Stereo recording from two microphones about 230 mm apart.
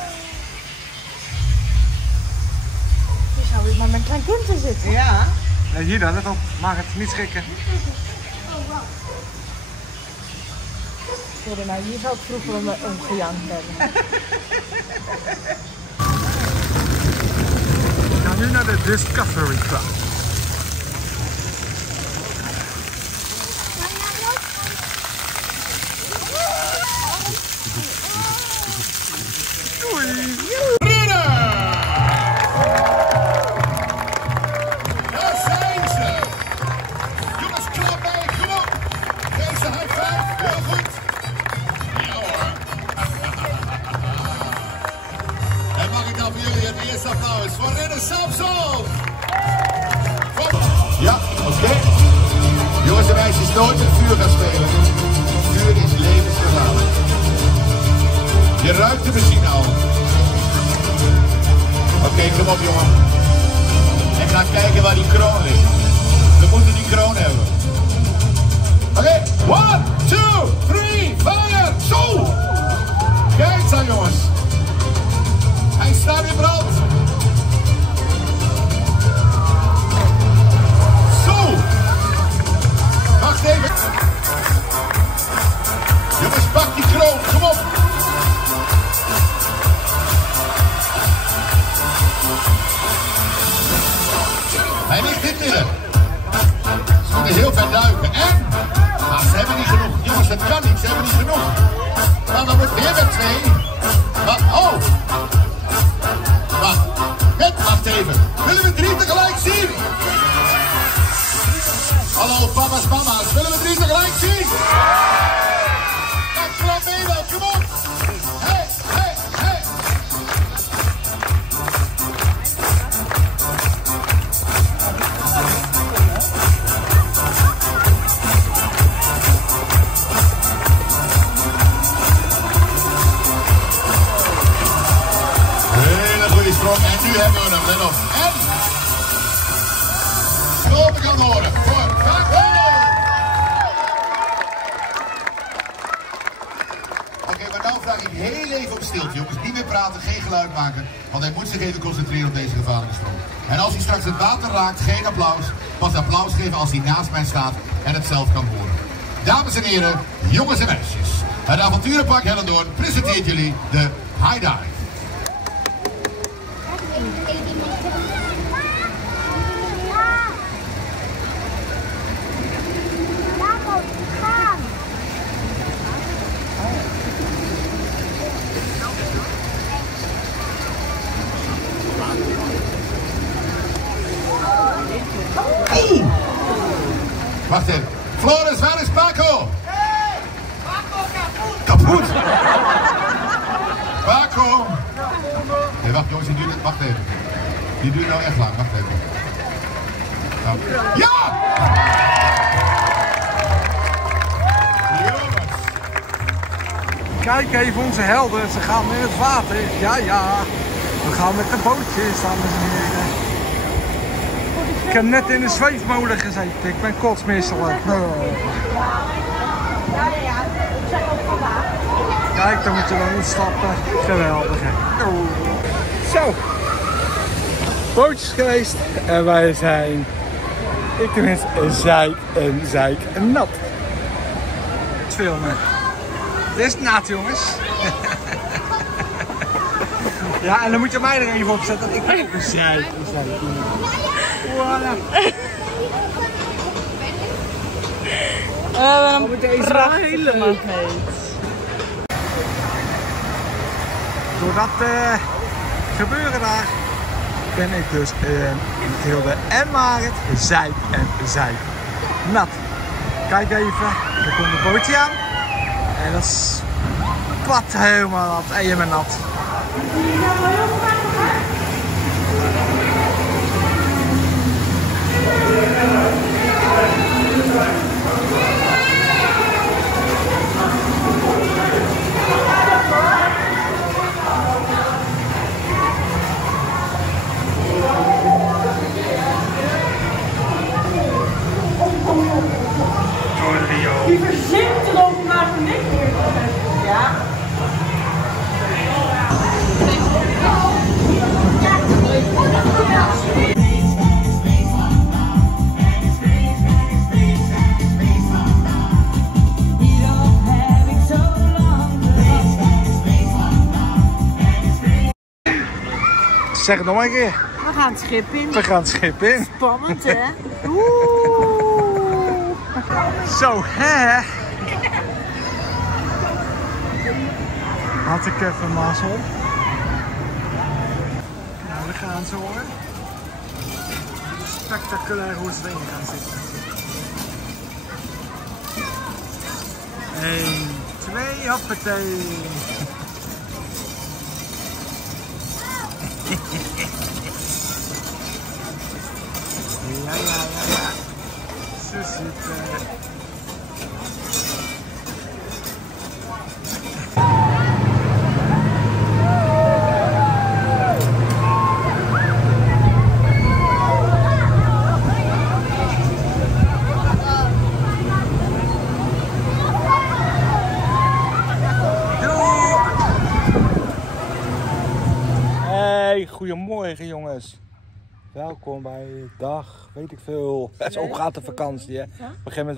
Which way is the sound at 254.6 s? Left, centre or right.
Centre.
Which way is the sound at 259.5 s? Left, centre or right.
Centre.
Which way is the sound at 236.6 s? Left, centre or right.
Centre.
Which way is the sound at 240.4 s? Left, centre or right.
Centre.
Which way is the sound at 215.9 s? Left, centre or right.
Centre.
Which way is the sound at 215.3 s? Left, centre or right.
Centre.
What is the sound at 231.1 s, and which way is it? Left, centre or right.
Speech, centre.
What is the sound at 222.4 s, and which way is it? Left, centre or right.
Speech, centre.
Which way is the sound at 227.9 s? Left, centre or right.
Centre.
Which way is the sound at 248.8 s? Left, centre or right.
Centre.